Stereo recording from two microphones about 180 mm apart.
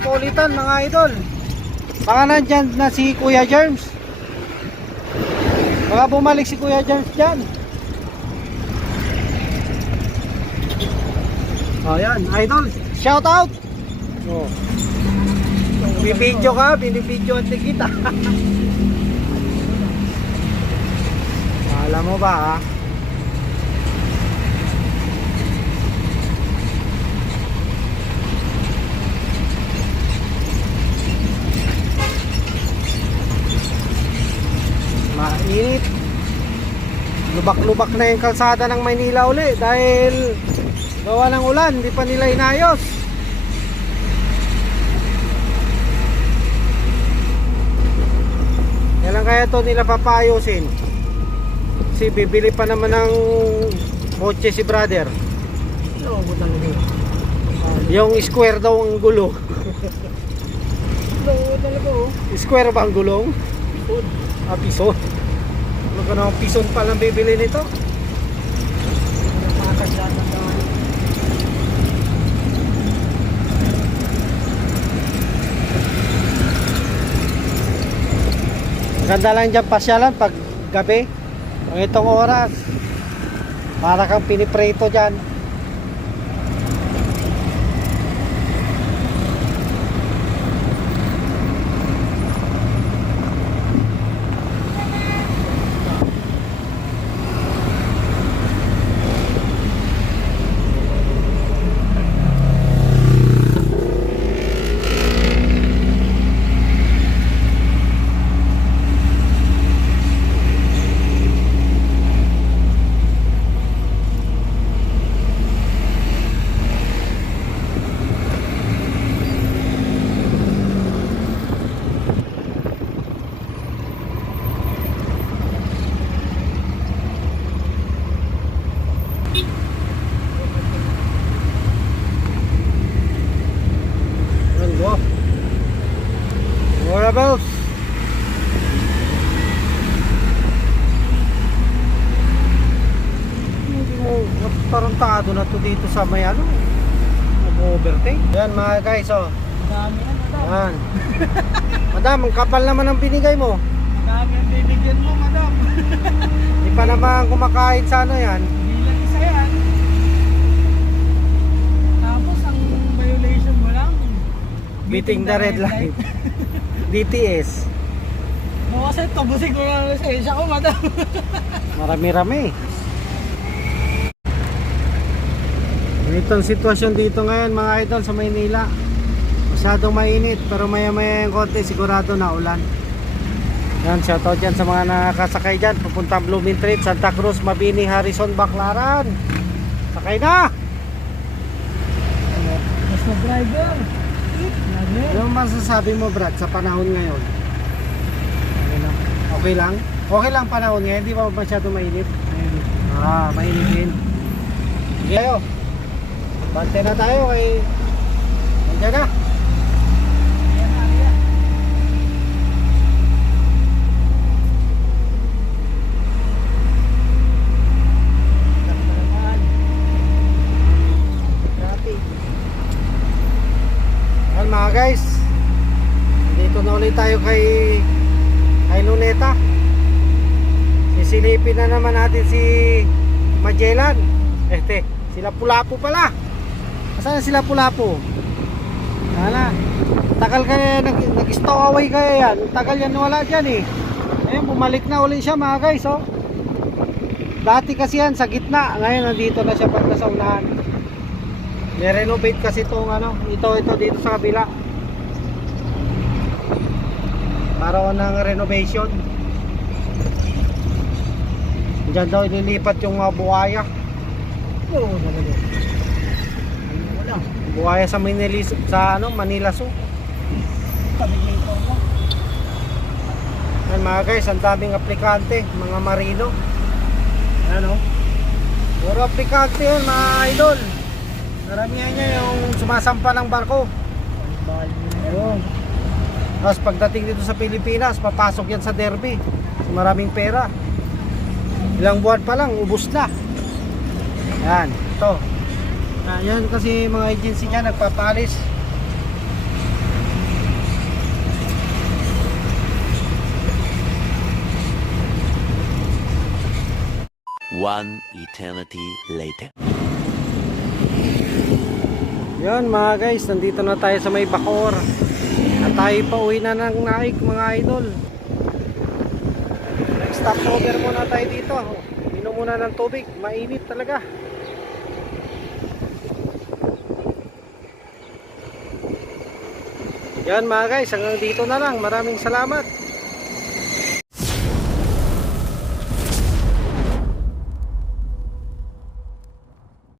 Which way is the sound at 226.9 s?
20° left (ahead or behind).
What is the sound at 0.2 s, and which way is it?
Speech, 5° left (ahead or behind).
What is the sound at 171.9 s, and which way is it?
Speech, 25° left (ahead or behind).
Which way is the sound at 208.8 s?
20° left (ahead or behind).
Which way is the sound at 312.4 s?
10° left (ahead or behind).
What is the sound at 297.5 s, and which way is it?
Speech, centre (ahead or behind).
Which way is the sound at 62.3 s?
10° left (ahead or behind).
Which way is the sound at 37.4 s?
20° left (ahead or behind).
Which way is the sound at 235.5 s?
10° left (ahead or behind).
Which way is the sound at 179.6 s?
20° left (ahead or behind).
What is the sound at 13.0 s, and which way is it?
Speech, centre (ahead or behind).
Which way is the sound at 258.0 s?
15° left (ahead or behind).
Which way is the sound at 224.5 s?
20° left (ahead or behind).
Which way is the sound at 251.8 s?
15° left (ahead or behind).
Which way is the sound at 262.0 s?
20° left (ahead or behind).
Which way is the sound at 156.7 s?
10° left (ahead or behind).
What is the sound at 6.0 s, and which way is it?
Speech, centre (ahead or behind).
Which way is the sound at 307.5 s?
Centre (ahead or behind).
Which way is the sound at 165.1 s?
10° left (ahead or behind).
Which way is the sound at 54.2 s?
10° left (ahead or behind).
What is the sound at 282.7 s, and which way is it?
Speech, 10° left (ahead or behind).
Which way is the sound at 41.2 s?
20° left (ahead or behind).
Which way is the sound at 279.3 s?
15° left (ahead or behind).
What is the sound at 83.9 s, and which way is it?
Speech, 20° right (ahead or behind).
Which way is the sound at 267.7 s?
10° left (ahead or behind).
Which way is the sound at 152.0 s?
10° left (ahead or behind).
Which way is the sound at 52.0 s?
10° left (ahead or behind).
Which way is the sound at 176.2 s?
15° left (ahead or behind).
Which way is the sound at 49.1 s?
10° left (ahead or behind).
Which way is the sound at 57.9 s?
5° left (ahead or behind).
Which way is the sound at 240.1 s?
10° left (ahead or behind).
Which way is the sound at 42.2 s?
5° left (ahead or behind).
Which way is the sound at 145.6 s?
15° left (ahead or behind).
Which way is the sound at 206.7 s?
45° left (ahead or behind).